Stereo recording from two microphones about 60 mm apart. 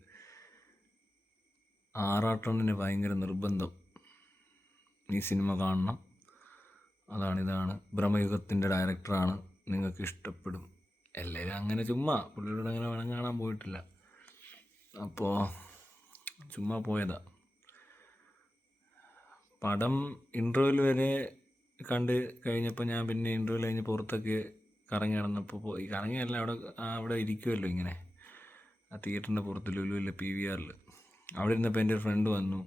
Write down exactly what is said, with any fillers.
ആറാട്ടണ്ണന് ഭയങ്കര നിർബന്ധം, ഈ സിനിമ കാണണം, അതാണിതാണ്, ഭ്രമയുഗത്തിൻ്റെ ഡയറക്ടറാണ്, നിങ്ങൾക്ക് ഇഷ്ടപ്പെടും. എല്ലാവരും അങ്ങനെ ചുമ്മാ പുള്ളിയോട് അങ്ങനെ വേണം കാണാൻ പോയിട്ടില്ല, അപ്പോൾ ചുമ്മാ പോയതാ. പടം ഇൻ്റർവെൽ വരെ കണ്ട് കഴിഞ്ഞപ്പോൾ ഞാൻ പിന്നെ ഇൻ്റർവെൽ കഴിഞ്ഞ് പുറത്തൊക്കെ കറങ്ങി നടന്നപ്പോൾ പോയി കറങ്ങിയല്ല അവിടെ അവിടെ ഇരിക്കുമല്ലോ ഇങ്ങനെ ആ തിയേറ്ററിൻ്റെ പുറത്ത് ലുലുവിലെ പി വി ആറിൽ അവിടെ ഇരുന്നപ്പോൾ എൻ്റെ ഒരു ഫ്രണ്ട് വന്നു.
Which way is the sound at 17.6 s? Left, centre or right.
Left.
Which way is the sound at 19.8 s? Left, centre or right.
Left.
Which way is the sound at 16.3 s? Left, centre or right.
Left.